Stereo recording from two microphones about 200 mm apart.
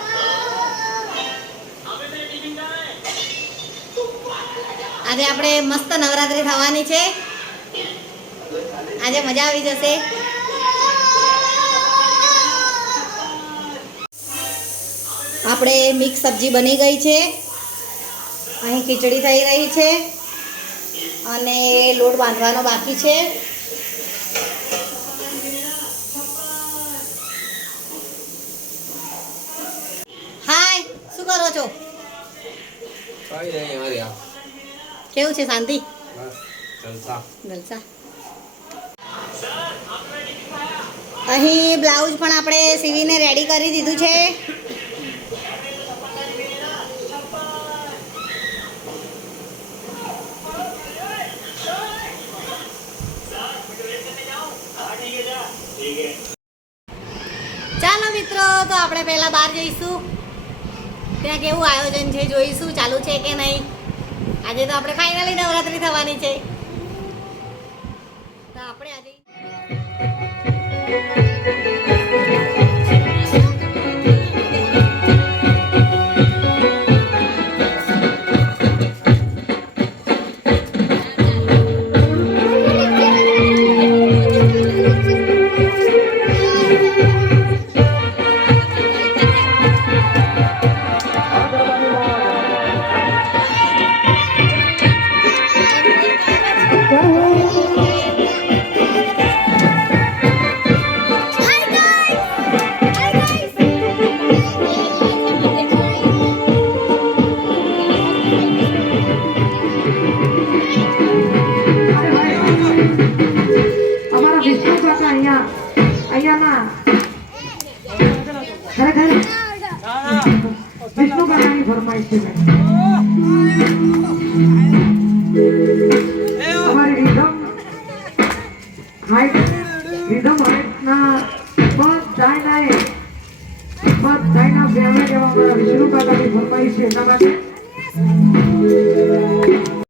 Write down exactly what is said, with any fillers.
આજે આપણે મસ્ત નવરાત્રી થવાની છે. આજે મજા આવી જશે. આપણે મિક્સ સબ્જી બની ગઈ છે. અહીં ખીચડી થઈ રહી છે અને લોટ બાંધવાનો બાકી છે. હાય, શું કરો છો? કેવું છે? શાંતિ? જલસા. અહીં બ્લાઉઝ પણ આપણે સીવીને રેડી કરી દીધું છે. ચાલો મિત્રો, તો આપણે પહેલા બહાર જઈશું. ત્યાં કેવું આયોજન છે જોઈશું, ચાલુ છે કે નહીં. આજે તો આપણે ફાઇનલી નવરાત્રી થવાની છે. તો આપણે આજે વિષ્ણુ કાકાની ફરમાઈશ છે. અમારી રીધમ હાઈટ રીધમ હાઈટના બધાયના બધાયના ફેવરેટ એવા અમારા વિષ્ણુ કાકાની ફરમાઈશ છે. એટલા માટે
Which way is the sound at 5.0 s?
Centre (ahead or behind).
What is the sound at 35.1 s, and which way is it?
A woman's voice, centre (ahead or behind).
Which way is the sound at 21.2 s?
10° right (ahead or behind).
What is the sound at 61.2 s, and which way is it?
A woman's voice, 5° right (ahead or behind).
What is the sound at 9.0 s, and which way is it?
A woman's voice, centre (ahead or behind).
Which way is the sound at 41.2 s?
10° right (ahead or behind).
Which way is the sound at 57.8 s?
5° right (ahead or behind).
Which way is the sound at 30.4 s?
10° left (ahead or behind).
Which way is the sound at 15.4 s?
20° right (ahead or behind).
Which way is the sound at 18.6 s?
10° right (ahead or behind).